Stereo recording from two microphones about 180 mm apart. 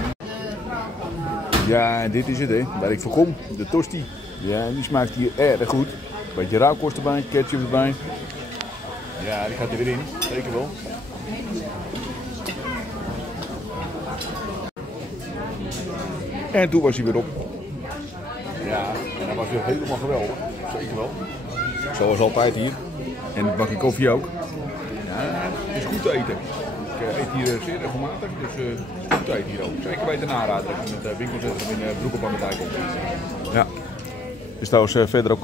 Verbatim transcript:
Ja, dit is het, hè, waar ik voor kom. De tosti. Ja, die smaakt hier erg goed. Beetje rauwkost erbij, ketchup erbij. Ja, die gaat er weer in. Zeker wel. En toen was hij weer op. Ja, en dat was weer helemaal geweldig. Zeker wel. Zoals altijd hier. En een bakje koffie ook. Ja, het is goed te eten. Ik uh, eet hier uh, zeer regelmatig, dus uh, het is goed te eten hier ook. Zeker weten aanraden als je met uh, winkelcentrum in uh, Broek op aan de dijk komt. Ja. Er is trouwens uh, verder ook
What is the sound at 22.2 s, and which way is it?
Speech, 30° left (ahead or behind).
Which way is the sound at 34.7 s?
20° left (ahead or behind).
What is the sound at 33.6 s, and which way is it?
Speech, 60° left (ahead or behind).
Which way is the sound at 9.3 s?
5° right (ahead or behind).